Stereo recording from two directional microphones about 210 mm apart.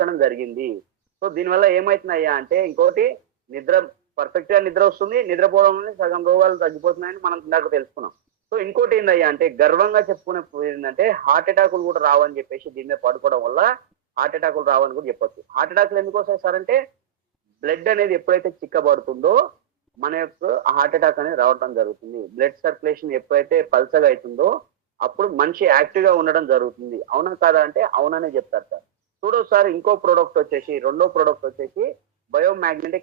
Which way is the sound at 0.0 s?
45° right (ahead or behind).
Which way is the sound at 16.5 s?
45° right (ahead or behind).